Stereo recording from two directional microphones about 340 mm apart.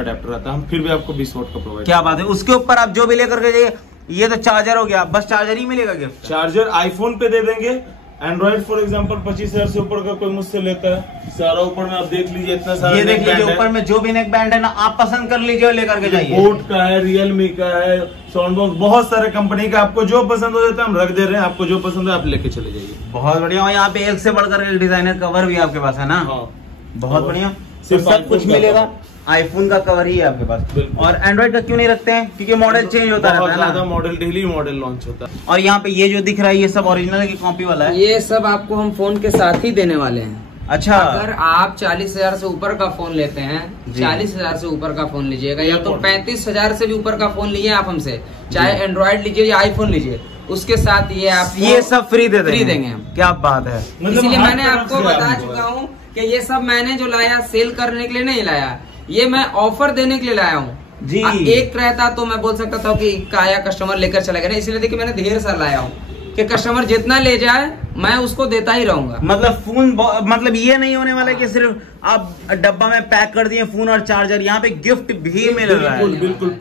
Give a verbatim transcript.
Adapter आता है, हम फिर भी आपको बीस वोल्ट का प्रोवाइड। क्या बात है, उसके ऊपर आप जो भी लेकर के जाइए। ये तो चार्जर हो गया, बस चार्जर ही मिलेगा गिफ्ट? चार्जर आईफोन पे दे देंगे। एंड्रॉइड फॉर एग्जांपल पच्चीस हजार से ऊपर का कोई मुझसे लेता है, सारा ऊपर में आप देख लीजिए इतना सारा। ये देख लीजिए ऊपर में जो भी नेक बैंड है ना, आप पसंद कर लीजिए और लेकर के जाइए। बोट का है, रियलमी का है, साउंड बॉक्स, बहुत सारे कंपनी का, आपको जो पसंद हो जाता है हम रख दे रहे हैं। आपको जो पसंद है आप लेके चले जाइए। बहुत बढ़िया। यहाँ पे एक से बढ़कर एक डिजाइनर कवर भी आपके पास है ना? बहुत बढ़िया, सब कुछ मिलेगा। आईफोन का कवर ही है आपके पास। और एंड्रॉइड का क्यों नहीं रखते हैं? क्योंकि मॉडल चेंज होता रहता है ना, ज्यादा मॉडल डेली मॉडल लॉन्च होता है। और यहाँ पे ये जो दिख रहा है ये सब ओरिजिनल की कॉपी वाला है? ये सब आपको हम फोन के साथ ही देने वाले हैं। अच्छा, अगर आप चालीस हजार से ऊपर का फोन लेते हैं, चालीस हजार से ऊपर का फोन लीजिएगा या तो पैंतीस हजार से भी ऊपर का फोन लीजिए आप हमसे, चाहे एंड्रॉइड लीजिए या आईफोन लीजिए, उसके साथ ये आप ये सब फ्री दे फ्री देंगे हम। क्या बात है। इसलिए मैंने आपको बता चुका हूँ कि ये सब मैंने जो लाया सेल करने के लिए नहीं लाया, ये मैं ऑफर देने के लिए लाया हूँ जी। एक रहता तो मैं बोल सकता था कि काया कस्टमर लेकर चला गया, इसलिए देखिए मैंने ढेर सारा लाया हूँ कि कस्टमर जितना ले जाए मैं उसको देता ही रहूंगा। मतलब फोन, मतलब ये नहीं होने वाला कि सिर्फ आप डब्बा में पैक कर दिए फोन और चार्जर, यहाँ पे गिफ्ट भी मिल रहा है। बिल्कुल बिल्कुल।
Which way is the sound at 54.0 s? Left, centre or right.
Right.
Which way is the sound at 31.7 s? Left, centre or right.
Centre.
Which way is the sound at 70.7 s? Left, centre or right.
Left.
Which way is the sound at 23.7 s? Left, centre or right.
Centre.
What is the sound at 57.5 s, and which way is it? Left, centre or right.
A man's voice, centre.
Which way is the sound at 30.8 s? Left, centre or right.
Centre.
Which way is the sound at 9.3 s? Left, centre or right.
Right.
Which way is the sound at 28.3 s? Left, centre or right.
Centre.